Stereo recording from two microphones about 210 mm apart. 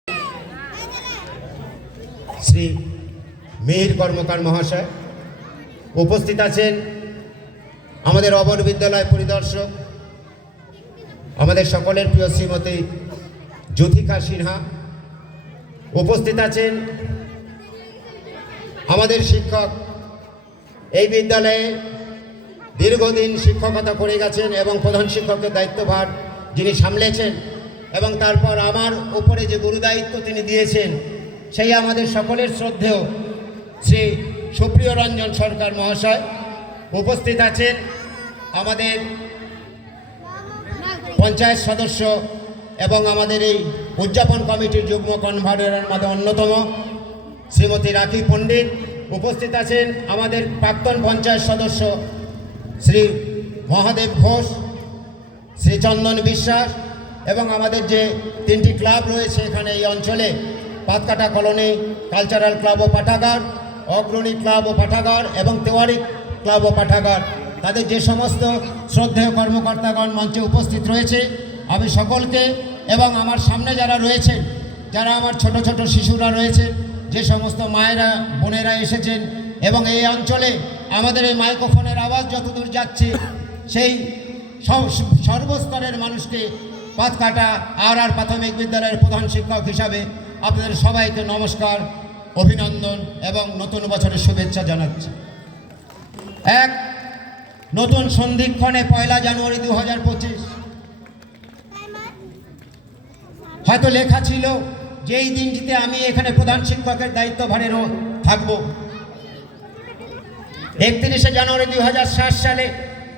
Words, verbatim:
শ্রী মিহির কর্মকার মহাশয় উপস্থিত আছেন। আমাদের অবর বিদ্যালয় পরিদর্শক আমাদের সকলের প্রিয় শ্রীমতী জ্যোতিকা সিনহা উপস্থিত আছেন। আমাদের শিক্ষক এই বিদ্যালয়ে দীর্ঘদিন শিক্ষকতা করে গেছেন এবং প্রধান শিক্ষকের দায়িত্বভার যিনি সামলেছেন এবং তারপর আমার উপরে যে গুরুদায়িত্ব তিনি দিয়েছেন সেই আমাদের সকলের শ্রদ্ধেয় শ্রী সুপ্রিয় রঞ্জন সরকার মহাশয় উপস্থিত আছেন। আমাদের পঞ্চায়েত সদস্য এবং আমাদের এই উদযাপন কমিটির যুগ্ম কনভেনরের মধ্যে অন্যতম শ্রীমতী রাখি পণ্ডিত উপস্থিত আছেন। আমাদের প্রাক্তন পঞ্চায়েত সদস্য শ্রী মহাদেব ঘোষ, শ্রী চন্দন বিশ্বাস এবং আমাদের যে তিনটি ক্লাব রয়েছে এখানে এই অঞ্চলে, পাতকাটা কলোনি কালচারাল ক্লাব ও পাঠাগার, অগ্রণী ক্লাব ও পাঠাগার এবং তেওয়ারি ক্লাব ও পাঠাগার, তাদের যে সমস্ত শ্রদ্ধেয় কর্মকর্তাগণ মঞ্চে উপস্থিত রয়েছে আমি সকলকে এবং আমার সামনে যারা রয়েছেন, যারা আমার ছোট ছোট শিশুরা রয়েছে, যে সমস্ত মায়েরা বোনেরা এসেছেন এবং এই অঞ্চলে আমাদের এই মাইক্রোফোনের আওয়াজ যতদূর যাচ্ছে সেই সর্বস্তরের মানুষকে পাতকাটা আর আর প্রাথমিক বিদ্যালয়ের প্রধান শিক্ষক হিসাবে আপনাদের সবাইকে নমস্কার, অভিনন্দন এবং নতুন বছরের শুভেচ্ছা জানাচ্ছি। এক নতুন সন্ধিক্ষণে পয়লা জানুয়ারি দু হাজার পঁচিশ হয়তো লেখা ছিল যে এই দিনটিতে আমি এখানে প্রধান শিক্ষকের দায়িত্বভারেরও থাকব। একত্রিশে জানুয়ারি দুই হাজার সাত সালে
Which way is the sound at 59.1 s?
40° left (ahead or behind).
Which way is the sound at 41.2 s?
40° left (ahead or behind).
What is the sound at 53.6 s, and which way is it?
A man's voice, 40° left (ahead or behind).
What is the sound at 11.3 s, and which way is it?
A man's voice, 40° left (ahead or behind).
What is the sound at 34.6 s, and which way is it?
A man's voice, 35° left (ahead or behind).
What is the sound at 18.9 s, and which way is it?
A man's voice, 40° left (ahead or behind).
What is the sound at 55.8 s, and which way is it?
A man's voice, 40° left (ahead or behind).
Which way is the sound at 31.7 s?
45° left (ahead or behind).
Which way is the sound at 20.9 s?
40° left (ahead or behind).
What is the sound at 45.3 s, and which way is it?
A man's voice, 35° left (ahead or behind).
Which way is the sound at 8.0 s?
45° left (ahead or behind).